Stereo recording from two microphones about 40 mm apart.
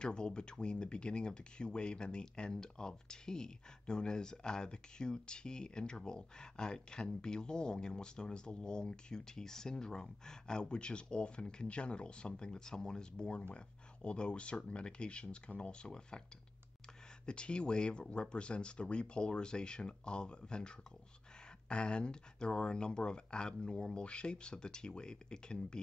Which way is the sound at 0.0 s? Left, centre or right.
Left.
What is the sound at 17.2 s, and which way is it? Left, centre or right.
Speech, left.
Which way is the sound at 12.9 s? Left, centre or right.
Centre.